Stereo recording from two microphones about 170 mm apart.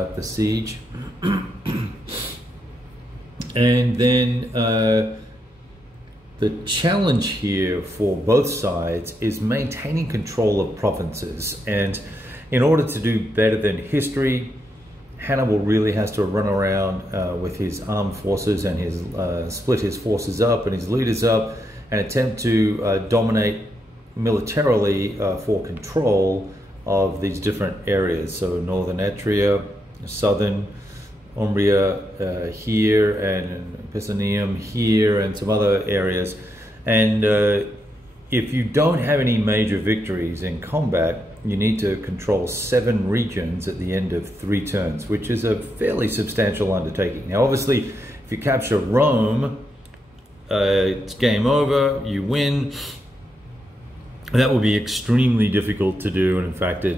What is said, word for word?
the siege. And then uh, the challenge here for both sides is maintaining control of provinces. And in order to do better than history, Hannibal really has to run around uh, with his armed forces and his uh, split his forces up and his leaders up and attempt to uh, dominate militarily uh, for control of these different areas. So northern Etruria, southern Umbria uh, here, and Picenum here, and some other areas. And uh, if you don't have any major victories in combat, you need to control seven regions at the end of three turns, which is a fairly substantial undertaking. Now, obviously, if you capture Rome, uh, it's game over, you win. That will be extremely difficult to do, and in fact, it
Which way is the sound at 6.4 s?
25° right (ahead or behind).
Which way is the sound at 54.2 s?
Centre (ahead or behind).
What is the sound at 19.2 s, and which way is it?
Speech, 15° right (ahead or behind).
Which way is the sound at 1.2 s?
30° right (ahead or behind).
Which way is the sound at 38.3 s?
15° right (ahead or behind).